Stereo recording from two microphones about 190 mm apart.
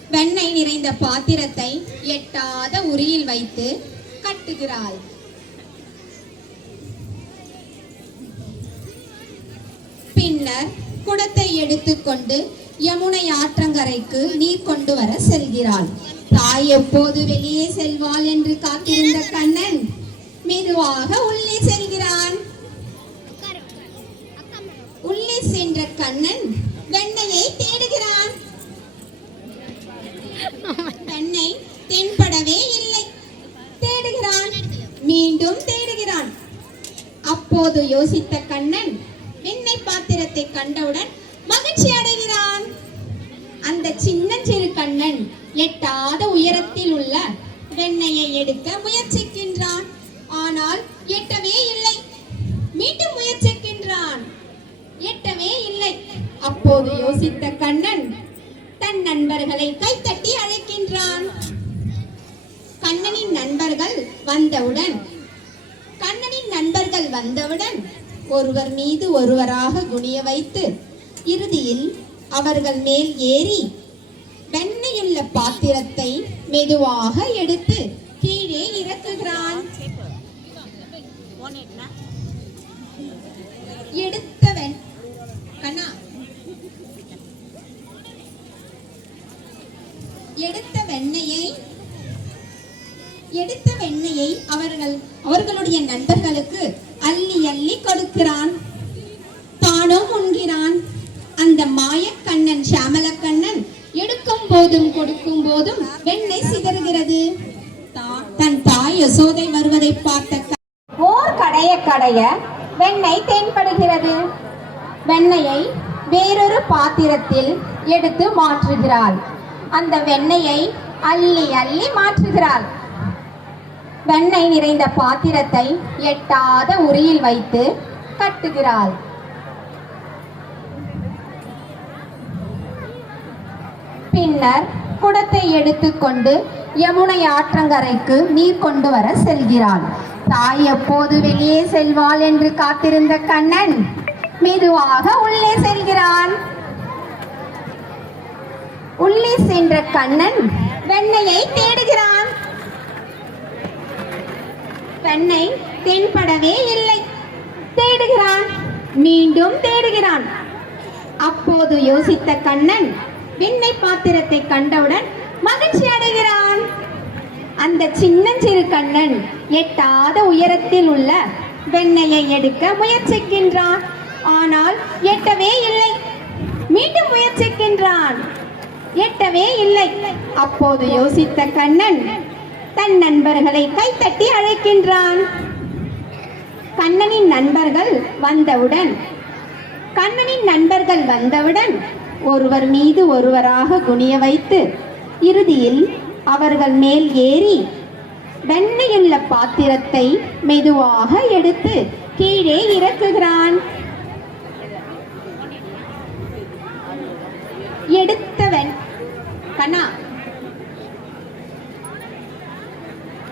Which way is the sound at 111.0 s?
10° right (ahead or behind).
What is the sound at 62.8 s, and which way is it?
Child singing, 65° left (ahead or behind).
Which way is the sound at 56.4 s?
90° left.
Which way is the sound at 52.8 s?
65° left (ahead or behind).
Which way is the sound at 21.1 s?
55° left (ahead or behind).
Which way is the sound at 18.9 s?
60° left (ahead or behind).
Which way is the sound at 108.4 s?
60° left (ahead or behind).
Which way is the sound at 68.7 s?
60° left (ahead or behind).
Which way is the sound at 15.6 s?
55° left (ahead or behind).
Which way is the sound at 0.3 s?
60° left (ahead or behind).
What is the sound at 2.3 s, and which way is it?
A woman's voice, 60° left (ahead or behind).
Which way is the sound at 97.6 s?
65° left (ahead or behind).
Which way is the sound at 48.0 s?
80° left.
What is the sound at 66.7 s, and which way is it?
Child singing, 65° left (ahead or behind).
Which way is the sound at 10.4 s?
55° left (ahead or behind).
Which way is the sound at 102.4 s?
65° left (ahead or behind).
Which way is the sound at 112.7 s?
10° right (ahead or behind).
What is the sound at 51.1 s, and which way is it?
Child singing, 60° left (ahead or behind).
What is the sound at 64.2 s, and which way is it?
A woman's voice, 70° left (ahead or behind).